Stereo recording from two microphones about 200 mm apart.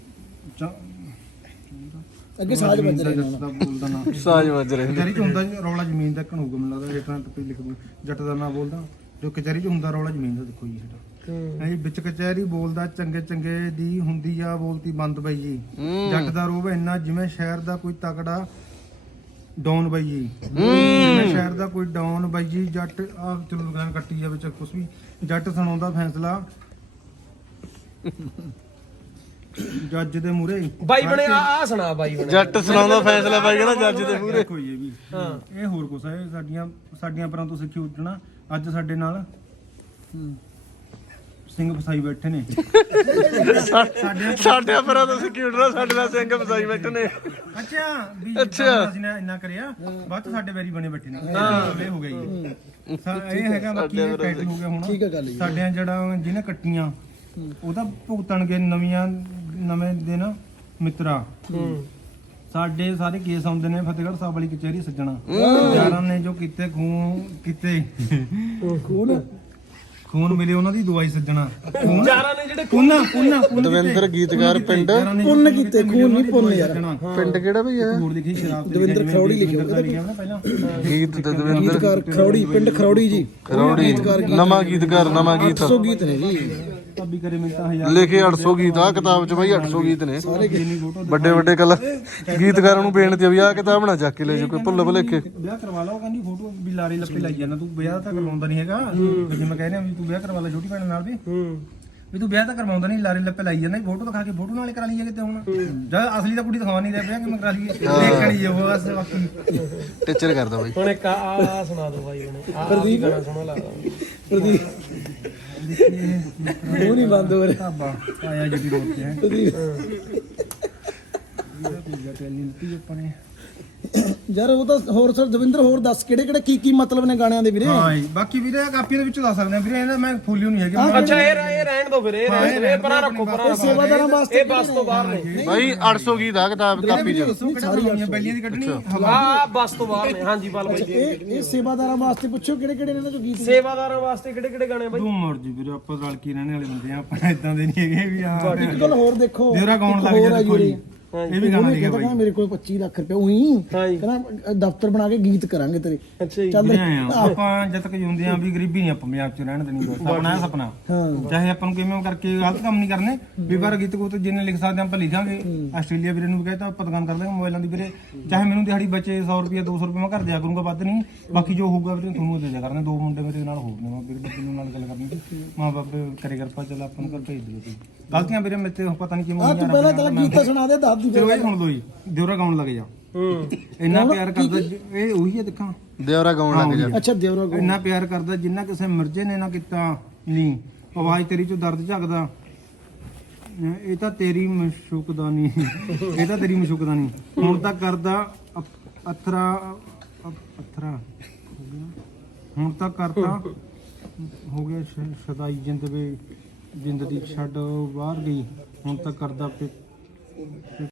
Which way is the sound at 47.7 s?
15° right (ahead or behind).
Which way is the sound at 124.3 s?
30° left (ahead or behind).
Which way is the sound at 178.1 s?
60° right (ahead or behind).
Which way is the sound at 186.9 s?
25° left (ahead or behind).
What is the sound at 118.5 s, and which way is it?
Speech, 55° right (ahead or behind).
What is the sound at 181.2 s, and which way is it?
A man's voice, 15° right (ahead or behind).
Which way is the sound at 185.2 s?
15° right (ahead or behind).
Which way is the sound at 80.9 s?
15° right (ahead or behind).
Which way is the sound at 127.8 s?
70° right (ahead or behind).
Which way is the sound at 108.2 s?
60° right (ahead or behind).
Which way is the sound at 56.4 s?
55° right (ahead or behind).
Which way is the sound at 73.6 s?
30° right (ahead or behind).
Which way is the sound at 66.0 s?
50° right (ahead or behind).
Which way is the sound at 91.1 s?
10° right (ahead or behind).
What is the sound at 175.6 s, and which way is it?
A man's voice, 15° right (ahead or behind).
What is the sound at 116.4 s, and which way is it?
A man's voice, 55° right (ahead or behind).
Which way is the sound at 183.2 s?
5° right (ahead or behind).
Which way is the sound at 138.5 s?
5° right (ahead or behind).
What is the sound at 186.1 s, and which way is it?
A man's voice, 5° left (ahead or behind).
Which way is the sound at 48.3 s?
5° right (ahead or behind).